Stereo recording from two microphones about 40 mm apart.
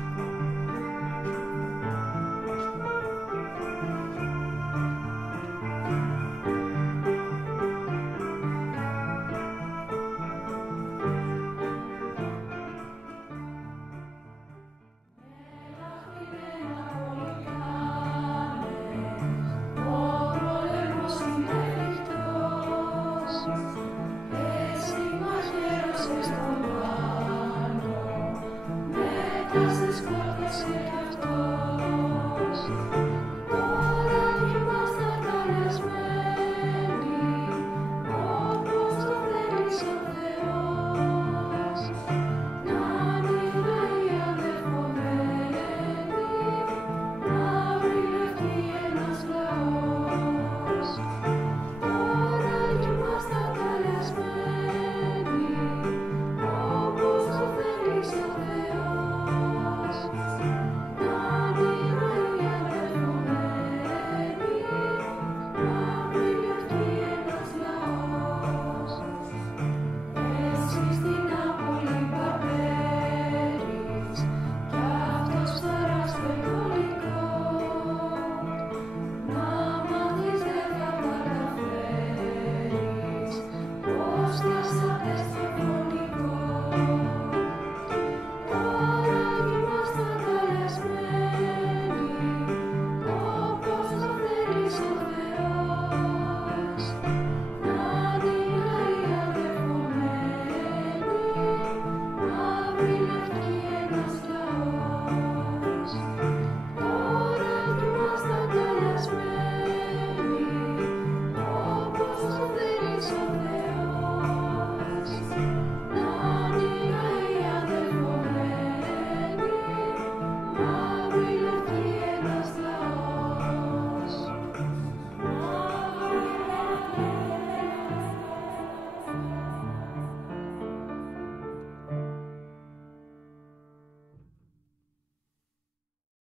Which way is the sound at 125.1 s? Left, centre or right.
Centre.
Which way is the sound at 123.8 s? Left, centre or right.
Centre.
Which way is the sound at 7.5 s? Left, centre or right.
Centre.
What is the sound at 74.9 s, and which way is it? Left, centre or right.
Music, centre.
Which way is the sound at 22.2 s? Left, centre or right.
Centre.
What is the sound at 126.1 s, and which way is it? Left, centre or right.
Music, left.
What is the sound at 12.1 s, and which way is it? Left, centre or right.
Music, left.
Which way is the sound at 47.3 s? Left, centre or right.
Centre.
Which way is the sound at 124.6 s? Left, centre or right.
Left.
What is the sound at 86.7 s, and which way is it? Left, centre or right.
Music, left.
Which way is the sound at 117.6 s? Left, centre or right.
Centre.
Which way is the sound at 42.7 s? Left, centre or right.
Centre.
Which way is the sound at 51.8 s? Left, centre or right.
Centre.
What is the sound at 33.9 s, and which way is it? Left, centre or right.
Music, centre.